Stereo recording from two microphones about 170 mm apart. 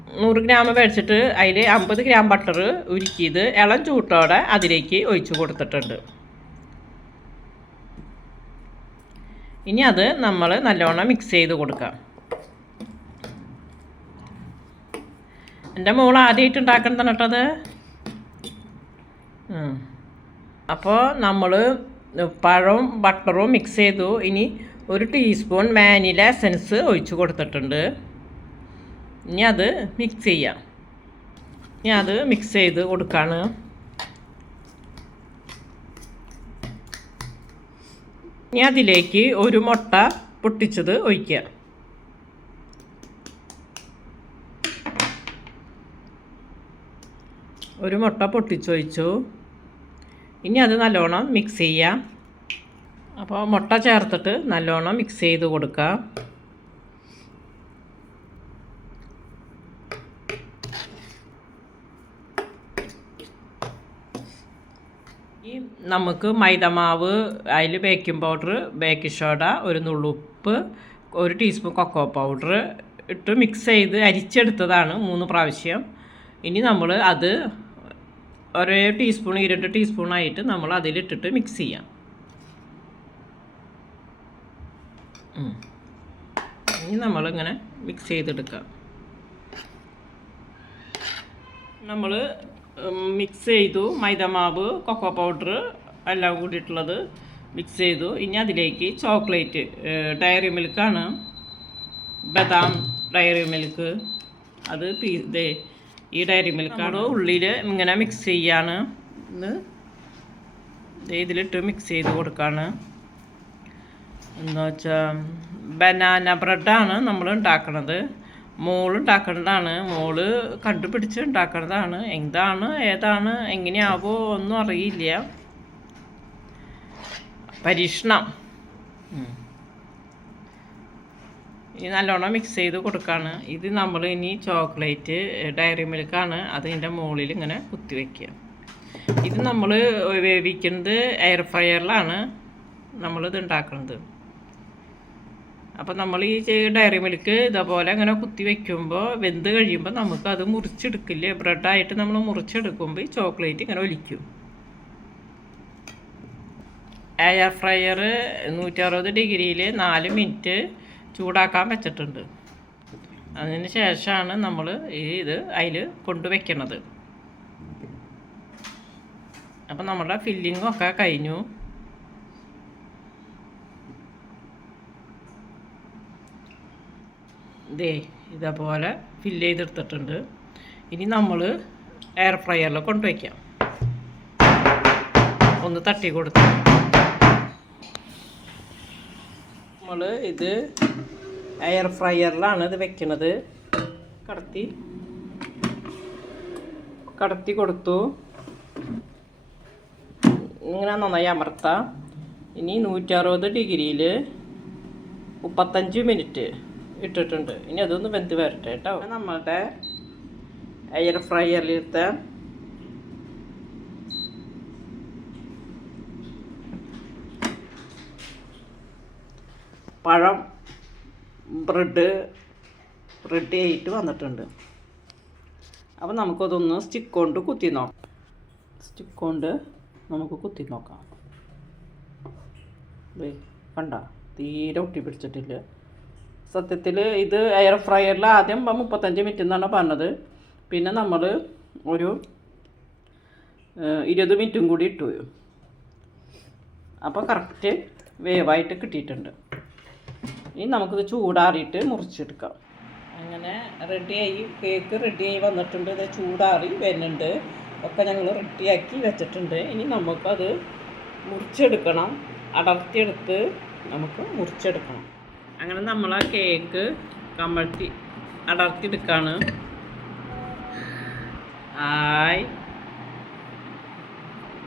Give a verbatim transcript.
നൂറ് ഗ്രാം മേടിച്ചിട്ട് അതിൽ അമ്പത് ഗ്രാം ബട്ടർ ഉരുക്കിയത് ഇളം ചൂട്ടോടെ അതിലേക്ക് ഒഴിച്ച് കൊടുത്തിട്ടുണ്ട്. ഇനി അത് നമ്മൾ നല്ലോണം മിക്സ് ചെയ്ത് കൊടുക്കാം. എൻ്റെ മോൾ ആദ്യമായിട്ട് ഉണ്ടാക്കുന്നതാണ് കേട്ടത്. അപ്പോൾ നമ്മൾ പഴവും ബട്ടറും മിക്സ് ചെയ്തു. ഇനി ഒരു ടീസ്പൂൺ വാനില എസൻസ് ഒഴിച്ച് കൊടുത്തിട്ടുണ്ട്. ഇനി അത് മിക്സ് ചെയ്യാം. ഇനി അത് മിക്സ് ചെയ്ത് കൊടുക്കാണ്. ഇനി അതിലേക്ക് ഒരു മുട്ട പൊട്ടിച്ചത് ഒഴിക്കുക. ഒരു മുട്ട പൊട്ടിച്ചൊഴിച്ചു. ഇനി അത് നല്ലോണം മിക്സ് ചെയ്യാം. അപ്പോൾ മുട്ട ചേർത്തിട്ട് നല്ലോണം മിക്സ് ചെയ്ത് കൊടുക്കാം. ഈ നമുക്ക് മൈദമാവ്, അതിൽ ബേക്കിംഗ് പൗഡർ, ബേക്കിംഗ് സോഡ, ഒരു നുള്ളുപ്പ്, ഒരു ടീസ്പൂൺ കൊക്കോ പൗഡർ ഇട്ട് മിക്സ് ചെയ്ത് അരിച്ചെടുത്തതാണ് മൂന്ന് പ്രാവശ്യം. ഇനി നമ്മൾ അത് ഒരേ ടീസ്പൂൺ ഈ രണ്ട് ടീസ്പൂണായിട്ട് നമ്മൾ അതിലിട്ടിട്ട് മിക്സ് ചെയ്യാം. ഇനി നമ്മളിങ്ങനെ മിക്സ് ചെയ്തെടുക്കാം. നമ്മൾ മിക്സ് ചെയ്തു. മൈദമാവ്, കൊക്കോ പൗഡർ എല്ലാം കൂടിയിട്ടുള്ളത് മിക്സ് ചെയ്തു. ഇനി അതിലേക്ക് ചോക്ലേറ്റ്, ഡയറി മിൽക്കാണ്, ബദാം ഡയറി മിൽക്ക്, അത് പീസ് ഈ ഡയറി മിൽക്കാണ്. ഉള്ളിൽ ഇങ്ങനെ മിക്സ് ചെയ്യാണ്. ഇതിലിട്ട് മിക്സ് ചെയ്ത് കൊടുക്കാണ്. എന്താ വെച്ചാൽ ബനാന ബ്രെഡാണ് നമ്മൾ ഉണ്ടാക്കണത്. മോള് ഉണ്ടാക്കണതാണ്. മോള് കണ്ടുപിടിച്ച് ഉണ്ടാക്കണതാണ്. എന്താണ് ഏതാണ് എങ്ങനെയാവോ ഒന്നും അറിയില്ല. പരീക്ഷണം. ഇനി നല്ലോണം മിക്സ് ചെയ്ത് കൊടുക്കാണ്. ഇത് നമ്മൾ ഇനി ചോക്ലേറ്റ് ഡയറി മിൽക്കാണ്, അതിൻ്റെ മുകളിൽ ഇങ്ങനെ കുത്തി വയ്ക്കുക. ഇത് നമ്മൾ വേവിക്കുന്നത് എയർ ഫ്രയറിലാണ് നമ്മളിത് ഉണ്ടാക്കുന്നത്. അപ്പോൾ നമ്മൾ ഈ ഡയറി മിൽക്ക് ഇതേപോലെ അങ്ങനെ കുത്തി വയ്ക്കുമ്പോൾ വെന്ത് കഴിയുമ്പോൾ നമുക്കത് മുറിച്ചെടുക്കില്ലേ, ബ്രെഡായിട്ട് നമ്മൾ മുറിച്ചെടുക്കുമ്പോൾ ഈ ചോക്ലേറ്റ് ഇങ്ങനെ ഒലിക്കും. എയർ ഫ്രയർ നൂറ്റി അറുപത് ഡിഗ്രിയിൽ നാല് മിനിറ്റ് ചൂടാക്കാൻ വെച്ചിട്ടുണ്ട്. അതിന് ശേഷമാണ് നമ്മൾ ഈ ഇത് അതിൽ കൊണ്ടുവയ്ക്കണത്. അപ്പം നമ്മുടെ ഫില്ലിങ്ങൊക്കെ കഴിഞ്ഞു. ദേ ഇതേപോലെ ഫില്ല് ചെയ്തെടുത്തിട്ടുണ്ട്. ഇനി നമ്മൾ എയർ ഫ്രയറിൽ കൊണ്ടുവയ്ക്കാം. ഒന്ന് തട്ടി കൊടുത്ത് നമ്മൾ ഇത് എയർ ഫ്രയറിലാണ് ഇത് വെക്കണത്. കടത്തി കടത്തി കൊടുത്തു. ഇങ്ങനെ നന്നായി അമർത്താം. ഇനി നൂറ്ററുപത് ഡിഗ്രിയിൽ മുപ്പത്തഞ്ച് മിനിറ്റ് ഇട്ടിട്ടുണ്ട്. ഇനി അതൊന്ന് വെന്ത് വരട്ടെ കേട്ടോ. നമ്മളുടെ എയർ ഫ്രയറിലത്തെ പഴം ബ്രെഡ് റെഡി ആയിട്ട് വന്നിട്ടുണ്ട്. അപ്പോൾ നമുക്കതൊന്ന് സ്റ്റിക്ക് കൊണ്ട് കുത്തി നോക്കാം. സ്റ്റിക്ക് കൊണ്ട് നമുക്ക് കുത്തി നോക്കാം. കണ്ട തീരെ ഒട്ടി പിടിച്ചിട്ടില്ല. സത്യത്തിൽ ഇത് എയർ ഫ്രയറിൽ ആദ്യം മുപ്പത്തഞ്ച് മിനിറ്റ് എന്നാണ് പറഞ്ഞത്. പിന്നെ നമ്മൾ ഒരു ഇരുപത് മിനിറ്റും കൂടി ഇട്ടു. അപ്പോൾ കറക്റ്റ് വേവായിട്ട് കിട്ടിയിട്ടുണ്ട്. ഇനി നമുക്കിത് ചൂടാറിയിട്ട് മുറിച്ചെടുക്കാം. അങ്ങനെ റെഡിയായി, കേക്ക് റെഡിയായി വന്നിട്ടുണ്ട്. ഇത് ചൂടാറി വരുന്നുണ്ട്. ഒക്കെ ഞങ്ങൾ റെഡിയാക്കി വെച്ചിട്ടുണ്ട്. ഇനി നമുക്കത് മുറിച്ചെടുക്കണം. അടർത്തിയെടുത്ത് നമുക്ക് മുറിച്ചെടുക്കണം. അങ്ങനെ നമ്മൾ ആ കേക്ക് കമഴ്ത്തി അടർത്തിയെടുക്കാണ്. ആയി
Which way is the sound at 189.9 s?
Centre (ahead or behind).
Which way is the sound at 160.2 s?
10° right (ahead or behind).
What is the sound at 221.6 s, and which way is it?
A man's voice, 10° right (ahead or behind).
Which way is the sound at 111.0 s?
Centre (ahead or behind).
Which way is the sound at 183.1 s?
Centre (ahead or behind).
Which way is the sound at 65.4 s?
Centre (ahead or behind).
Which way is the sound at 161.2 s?
5° right (ahead or behind).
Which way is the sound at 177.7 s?
5° right (ahead or behind).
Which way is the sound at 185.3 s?
Centre (ahead or behind).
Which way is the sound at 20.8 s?
5° right (ahead or behind).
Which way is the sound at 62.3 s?
10° left (ahead or behind).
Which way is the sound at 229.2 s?
5° right (ahead or behind).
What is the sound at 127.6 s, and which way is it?
Speech, centre (ahead or behind).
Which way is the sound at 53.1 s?
5° right (ahead or behind).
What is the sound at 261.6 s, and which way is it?
Speech, 40° left (ahead or behind).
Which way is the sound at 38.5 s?
5° right (ahead or behind).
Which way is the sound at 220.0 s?
5° right (ahead or behind).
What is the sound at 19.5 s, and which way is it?
Speech, 5° right (ahead or behind).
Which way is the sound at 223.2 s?
10° right (ahead or behind).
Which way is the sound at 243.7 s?
5° right (ahead or behind).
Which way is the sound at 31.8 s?
5° right (ahead or behind).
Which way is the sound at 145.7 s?
10° right (ahead or behind).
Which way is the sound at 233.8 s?
10° right (ahead or behind).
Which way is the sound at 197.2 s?
5° right (ahead or behind).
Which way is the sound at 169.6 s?
10° right (ahead or behind).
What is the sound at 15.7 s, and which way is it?
A woman's voice, 5° right (ahead or behind).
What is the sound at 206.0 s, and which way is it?
Speech, 5° right (ahead or behind).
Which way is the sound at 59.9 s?
5° right (ahead or behind).